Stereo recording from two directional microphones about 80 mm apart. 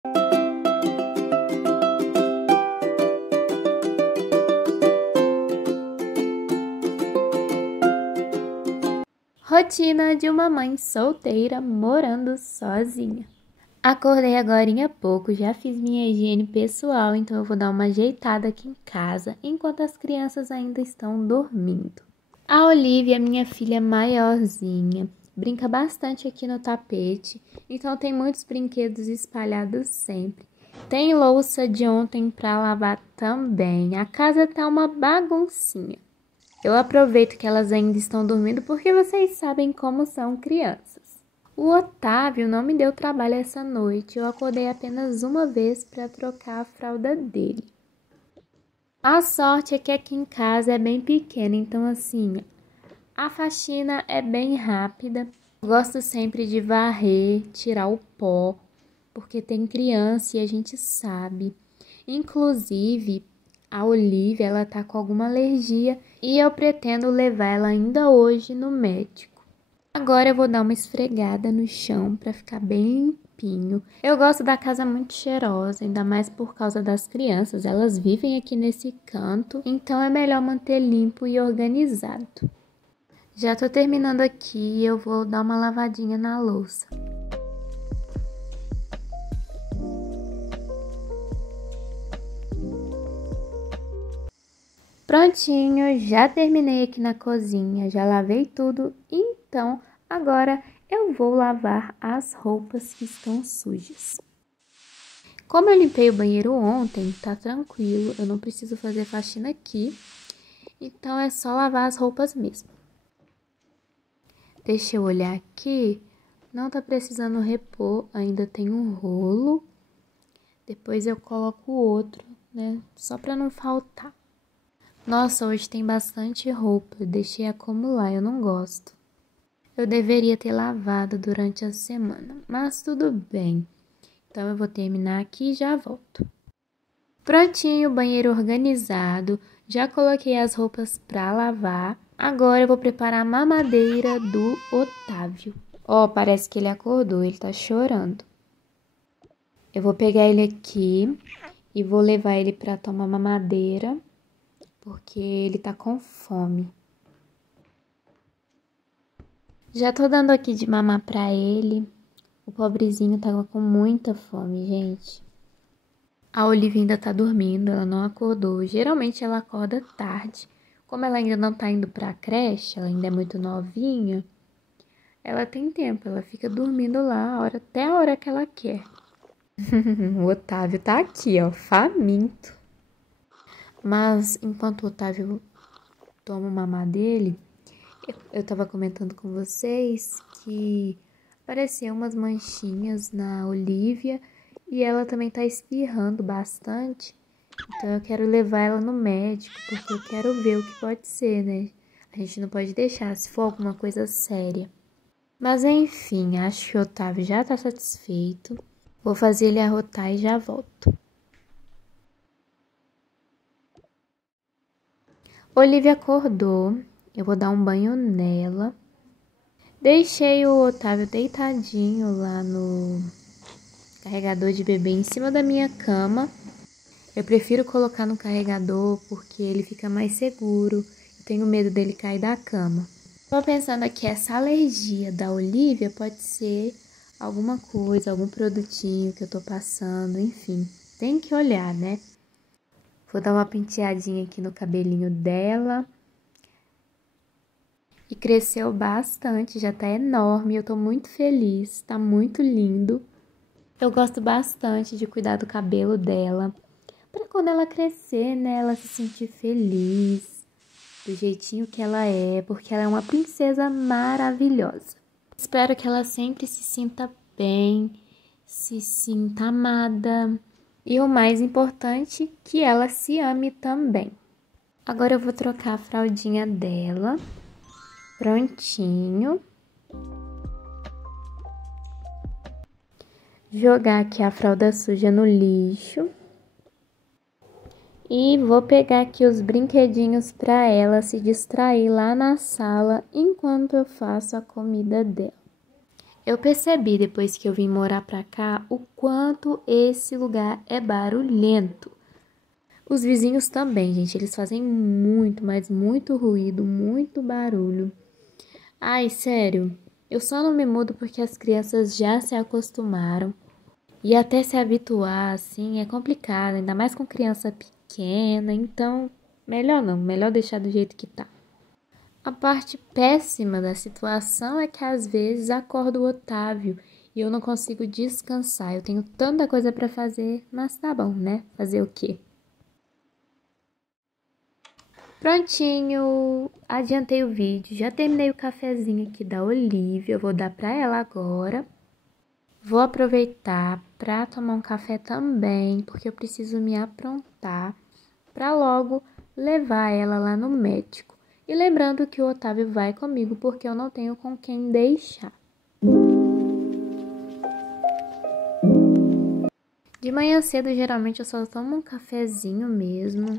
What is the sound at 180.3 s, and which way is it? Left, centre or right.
A woman's voice, left.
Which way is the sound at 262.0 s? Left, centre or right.
Left.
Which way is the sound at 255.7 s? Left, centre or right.
Left.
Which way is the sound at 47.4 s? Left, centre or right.
Left.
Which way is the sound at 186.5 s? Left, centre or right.
Left.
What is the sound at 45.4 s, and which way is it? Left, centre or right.
A woman's voice, left.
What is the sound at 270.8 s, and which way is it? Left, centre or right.
Speech, left.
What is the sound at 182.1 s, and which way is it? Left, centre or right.
A woman's voice, left.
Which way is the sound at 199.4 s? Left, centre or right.
Centre.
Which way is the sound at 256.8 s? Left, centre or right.
Left.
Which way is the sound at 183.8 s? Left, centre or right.
Left.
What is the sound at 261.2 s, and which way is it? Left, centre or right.
Speech, left.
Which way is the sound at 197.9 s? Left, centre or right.
Left.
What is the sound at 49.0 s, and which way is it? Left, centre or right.
A woman's voice, left.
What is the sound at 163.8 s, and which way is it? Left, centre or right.
Speech, left.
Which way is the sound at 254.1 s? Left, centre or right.
Left.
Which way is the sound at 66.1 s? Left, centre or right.
Left.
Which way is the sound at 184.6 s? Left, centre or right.
Left.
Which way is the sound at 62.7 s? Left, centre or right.
Left.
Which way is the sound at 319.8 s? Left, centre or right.
Left.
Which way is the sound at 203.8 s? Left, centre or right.
Left.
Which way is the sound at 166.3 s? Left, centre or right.
Left.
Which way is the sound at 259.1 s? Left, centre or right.
Left.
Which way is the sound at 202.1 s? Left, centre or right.
Left.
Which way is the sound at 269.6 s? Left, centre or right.
Left.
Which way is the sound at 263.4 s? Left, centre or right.
Left.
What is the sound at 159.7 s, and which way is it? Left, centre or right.
A woman's voice, left.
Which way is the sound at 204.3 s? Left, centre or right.
Left.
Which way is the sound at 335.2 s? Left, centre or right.
Left.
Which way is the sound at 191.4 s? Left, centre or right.
Left.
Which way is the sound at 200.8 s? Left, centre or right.
Left.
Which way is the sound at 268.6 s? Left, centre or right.
Left.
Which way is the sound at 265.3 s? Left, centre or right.
Left.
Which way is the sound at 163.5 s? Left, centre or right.
Left.